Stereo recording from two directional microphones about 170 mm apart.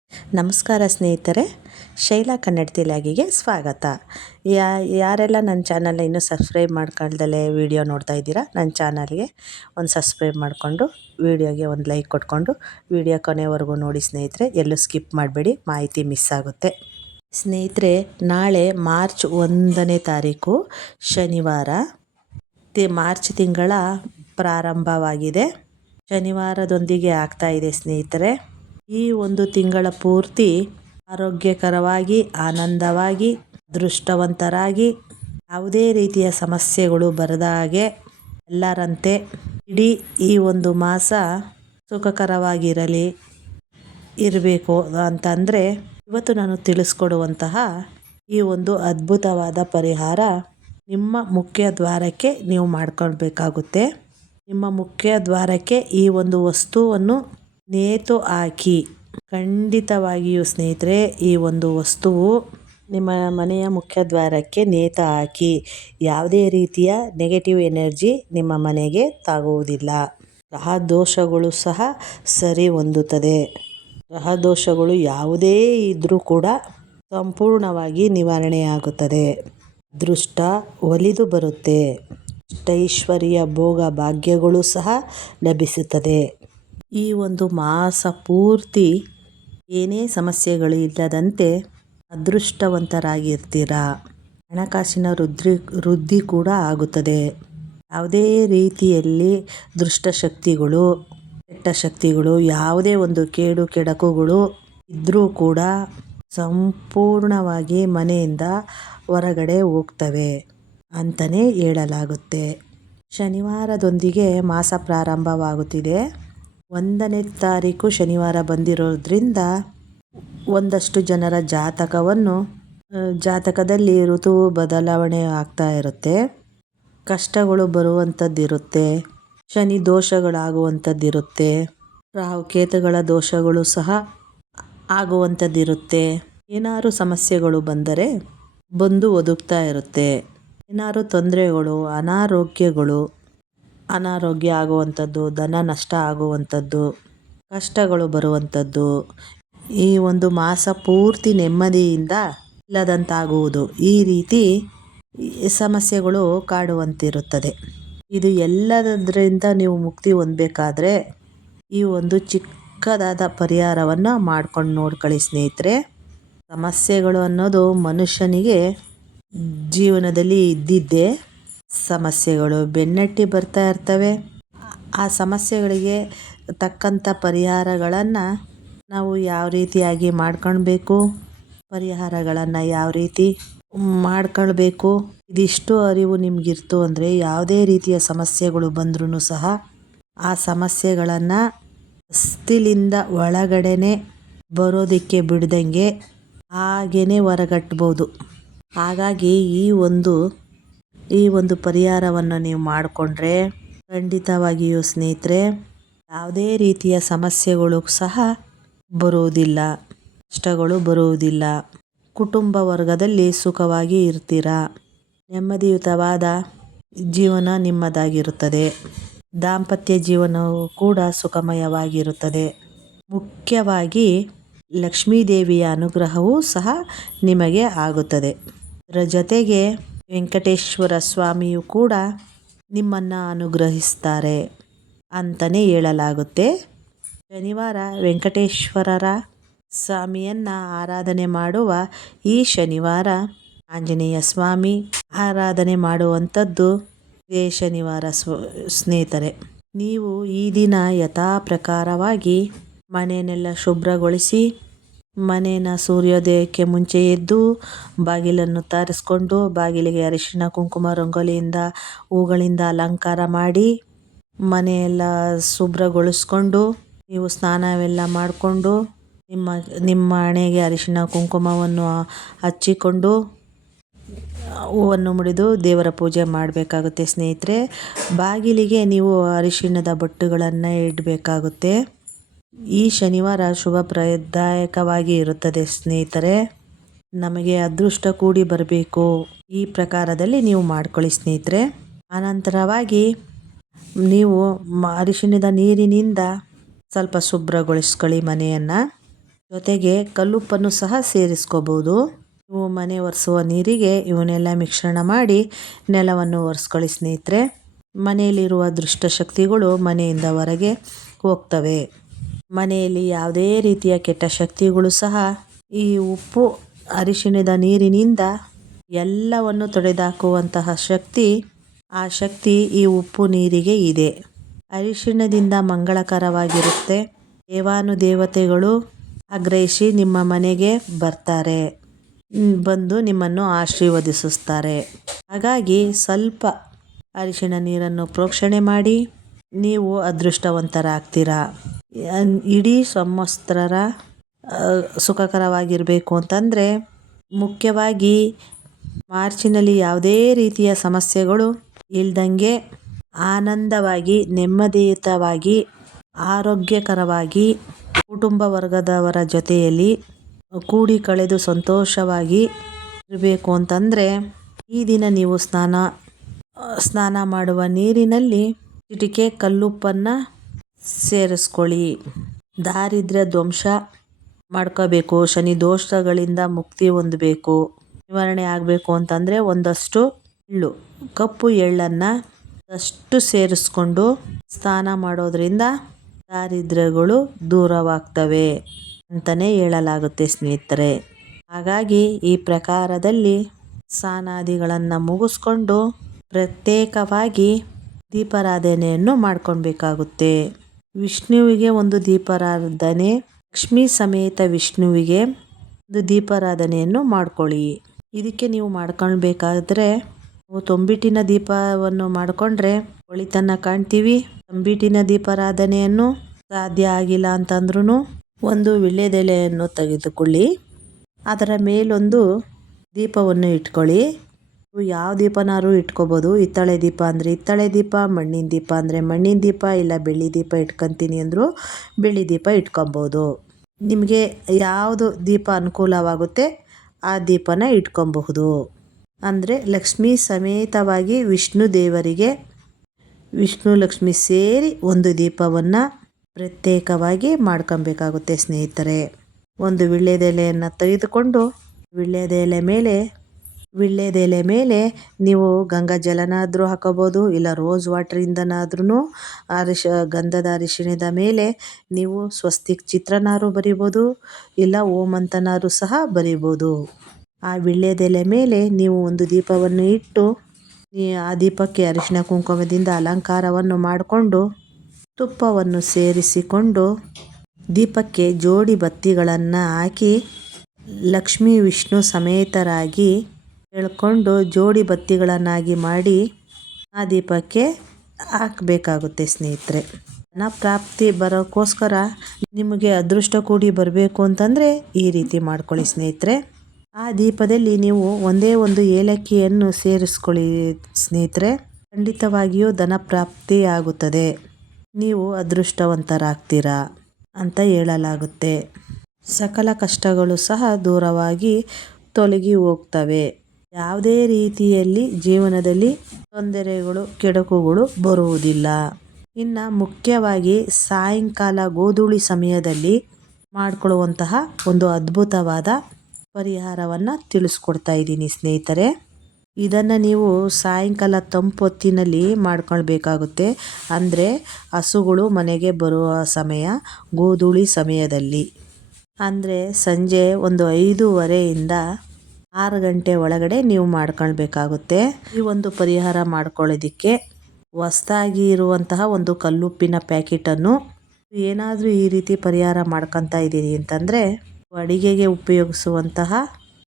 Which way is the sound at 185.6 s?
30° right (ahead or behind).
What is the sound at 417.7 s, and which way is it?
Speech, 25° right (ahead or behind).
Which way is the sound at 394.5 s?
35° right (ahead or behind).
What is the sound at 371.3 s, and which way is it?
Speech, 30° right (ahead or behind).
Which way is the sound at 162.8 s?
25° right (ahead or behind).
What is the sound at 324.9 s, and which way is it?
Speech, 30° right (ahead or behind).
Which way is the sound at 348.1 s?
30° right (ahead or behind).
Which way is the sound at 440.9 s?
25° right (ahead or behind).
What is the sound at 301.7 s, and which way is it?
Speech, 30° right (ahead or behind).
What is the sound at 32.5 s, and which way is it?
Speech, 25° right (ahead or behind).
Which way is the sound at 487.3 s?
25° right (ahead or behind).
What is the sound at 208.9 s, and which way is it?
Speech, 35° right (ahead or behind).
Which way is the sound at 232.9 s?
35° right (ahead or behind).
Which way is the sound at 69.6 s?
35° right (ahead or behind).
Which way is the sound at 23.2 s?
35° right (ahead or behind).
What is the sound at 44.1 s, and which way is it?
Speech, 35° right (ahead or behind).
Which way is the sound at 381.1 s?
30° right (ahead or behind).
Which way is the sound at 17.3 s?
40° right (ahead or behind).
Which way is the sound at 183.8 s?
20° right (ahead or behind).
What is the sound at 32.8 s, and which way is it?
Speech, 35° right (ahead or behind).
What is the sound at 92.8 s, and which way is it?
Speech, 30° right (ahead or behind).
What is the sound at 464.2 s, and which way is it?
Speech, 25° right (ahead or behind).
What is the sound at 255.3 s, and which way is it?
Speech, 35° right (ahead or behind).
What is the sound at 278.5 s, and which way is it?
Speech, 35° right (ahead or behind).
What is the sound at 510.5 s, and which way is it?
A woman's voice, 30° right (ahead or behind).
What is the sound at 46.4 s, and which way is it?
A woman's voice, 35° right (ahead or behind).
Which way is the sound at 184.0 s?
30° right (ahead or behind).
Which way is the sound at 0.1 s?
30° right (ahead or behind).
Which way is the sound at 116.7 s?
30° right (ahead or behind).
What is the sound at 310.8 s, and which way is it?
Speech, 20° right (ahead or behind).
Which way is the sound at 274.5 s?
35° right (ahead or behind).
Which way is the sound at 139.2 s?
30° right (ahead or behind).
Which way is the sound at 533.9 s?
30° right (ahead or behind).